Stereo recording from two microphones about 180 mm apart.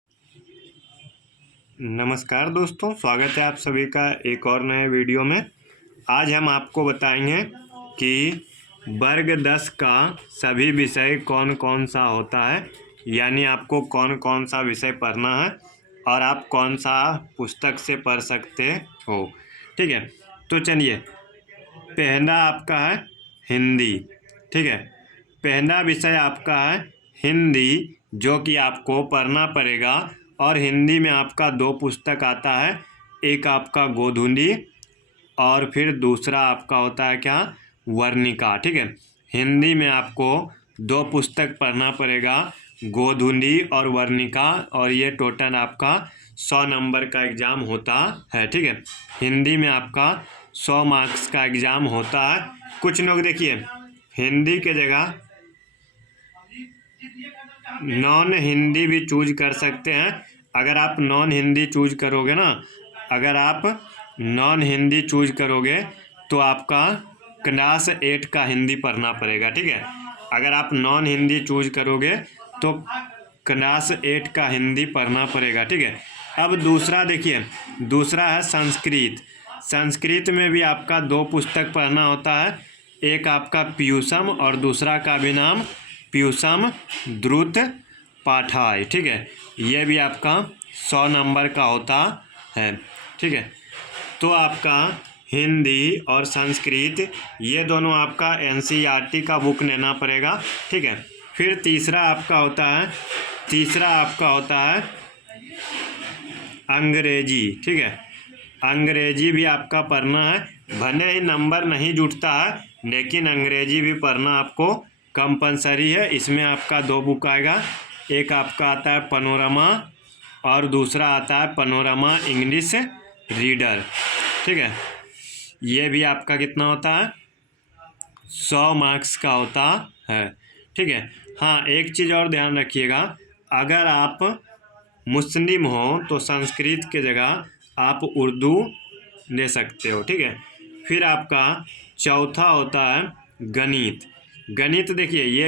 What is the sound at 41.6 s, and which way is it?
Speech, 60° left (ahead or behind).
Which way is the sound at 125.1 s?
65° left (ahead or behind).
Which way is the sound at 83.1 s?
60° left (ahead or behind).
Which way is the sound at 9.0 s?
65° left (ahead or behind).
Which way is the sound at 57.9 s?
55° left (ahead or behind).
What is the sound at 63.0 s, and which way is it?
Speech, 55° left (ahead or behind).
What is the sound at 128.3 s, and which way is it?
Speech, 65° left (ahead or behind).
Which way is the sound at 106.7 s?
60° left (ahead or behind).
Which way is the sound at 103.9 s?
55° left (ahead or behind).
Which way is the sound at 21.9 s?
60° left (ahead or behind).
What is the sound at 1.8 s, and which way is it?
Speech, 45° left (ahead or behind).